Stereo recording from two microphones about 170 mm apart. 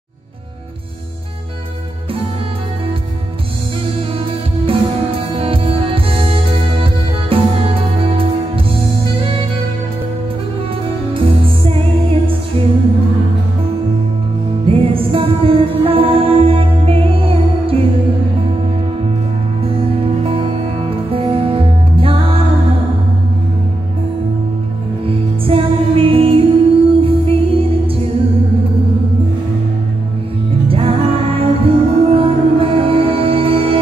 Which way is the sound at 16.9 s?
30° right (ahead or behind).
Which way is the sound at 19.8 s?
35° right (ahead or behind).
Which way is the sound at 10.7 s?
30° right (ahead or behind).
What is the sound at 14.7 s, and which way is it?
Music, 35° right (ahead or behind).